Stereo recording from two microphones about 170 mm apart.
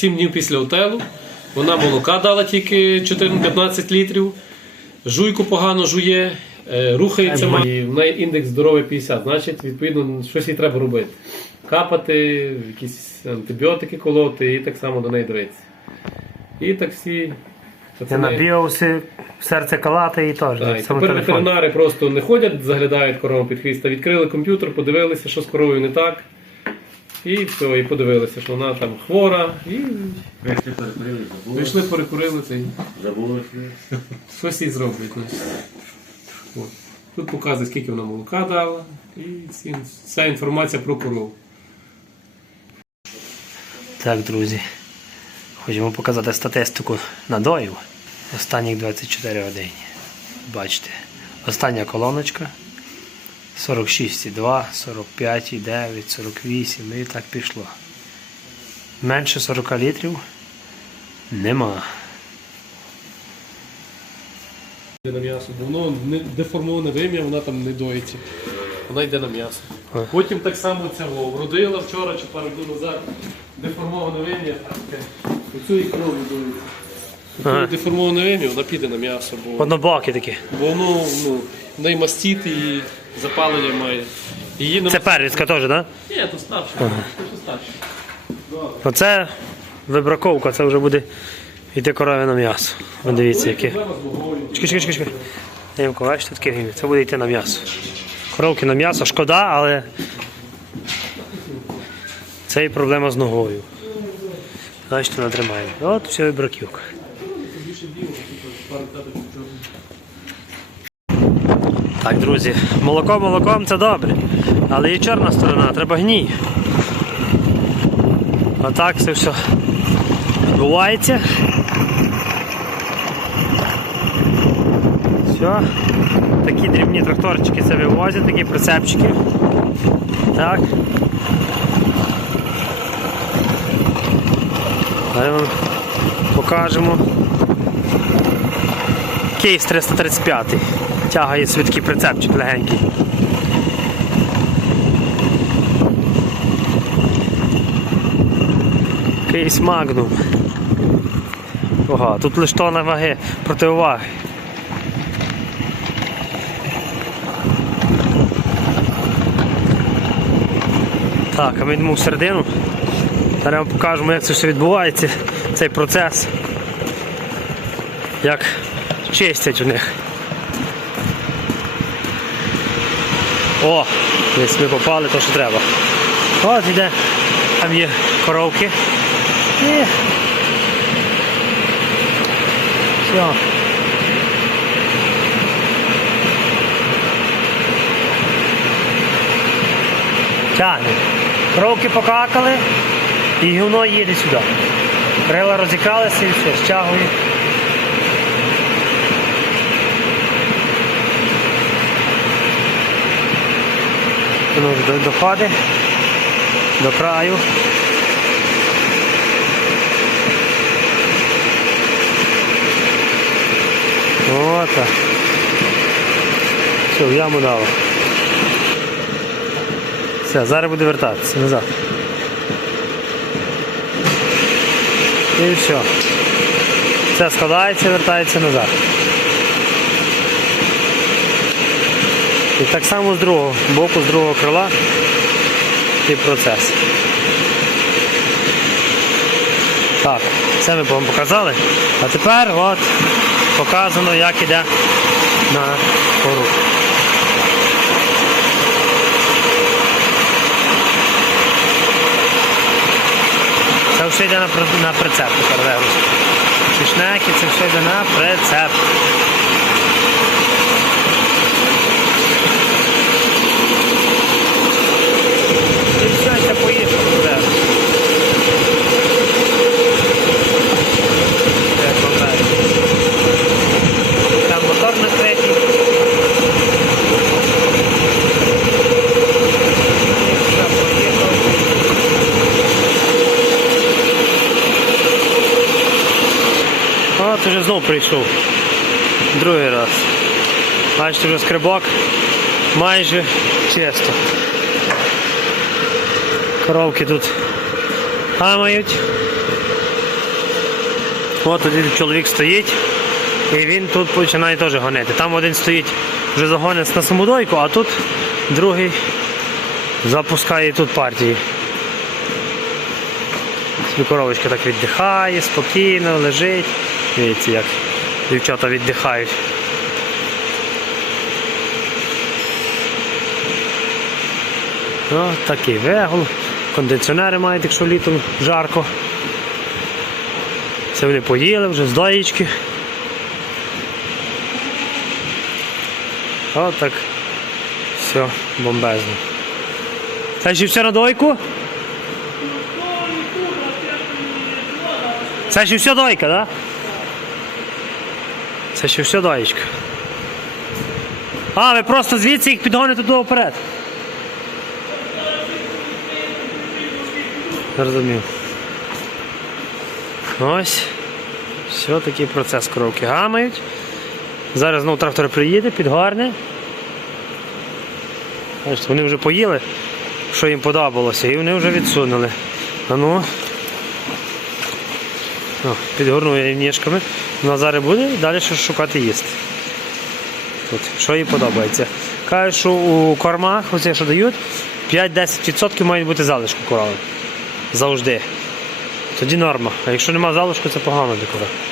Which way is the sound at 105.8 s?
Centre (ahead or behind).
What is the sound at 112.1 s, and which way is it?
Speech, 10° right (ahead or behind).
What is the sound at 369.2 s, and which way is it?
Speech, 10° right (ahead or behind).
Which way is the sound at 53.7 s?
Centre (ahead or behind).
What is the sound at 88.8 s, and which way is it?
A man's voice, 15° right (ahead or behind).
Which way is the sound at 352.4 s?
Centre (ahead or behind).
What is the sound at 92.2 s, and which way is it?
Speech, centre (ahead or behind).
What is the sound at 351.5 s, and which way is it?
Speech, 5° right (ahead or behind).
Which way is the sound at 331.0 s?
5° left (ahead or behind).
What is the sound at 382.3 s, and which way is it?
Speech, 10° left (ahead or behind).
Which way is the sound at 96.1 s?
Centre (ahead or behind).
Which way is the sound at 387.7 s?
5° right (ahead or behind).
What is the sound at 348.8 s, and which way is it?
Speech, 5° right (ahead or behind).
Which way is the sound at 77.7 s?
70° right (ahead or behind).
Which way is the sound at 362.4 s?
Centre (ahead or behind).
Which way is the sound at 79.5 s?
5° right (ahead or behind).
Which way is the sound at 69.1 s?
15° right (ahead or behind).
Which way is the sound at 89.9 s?
Centre (ahead or behind).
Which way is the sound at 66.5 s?
65° right (ahead or behind).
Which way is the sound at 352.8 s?
20° left (ahead or behind).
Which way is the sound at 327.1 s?
15° left (ahead or behind).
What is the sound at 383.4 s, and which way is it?
Speech, 15° right (ahead or behind).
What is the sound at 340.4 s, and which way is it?
Speech, centre (ahead or behind).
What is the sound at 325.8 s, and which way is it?
Speech, 5° left (ahead or behind).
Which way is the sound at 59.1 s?
Centre (ahead or behind).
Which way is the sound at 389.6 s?
Centre (ahead or behind).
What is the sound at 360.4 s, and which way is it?
Speech, centre (ahead or behind).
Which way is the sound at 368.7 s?
25° right (ahead or behind).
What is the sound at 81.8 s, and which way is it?
Speech, 60° right (ahead or behind).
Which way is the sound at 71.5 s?
30° right (ahead or behind).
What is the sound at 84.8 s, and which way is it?
Speech, 5° right (ahead or behind).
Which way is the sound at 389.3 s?
10° right (ahead or behind).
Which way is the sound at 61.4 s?
Centre (ahead or behind).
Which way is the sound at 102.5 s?
Centre (ahead or behind).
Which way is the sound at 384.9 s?
5° right (ahead or behind).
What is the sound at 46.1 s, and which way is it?
Speech, centre (ahead or behind).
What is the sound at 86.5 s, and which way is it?
Speech, 20° left (ahead or behind).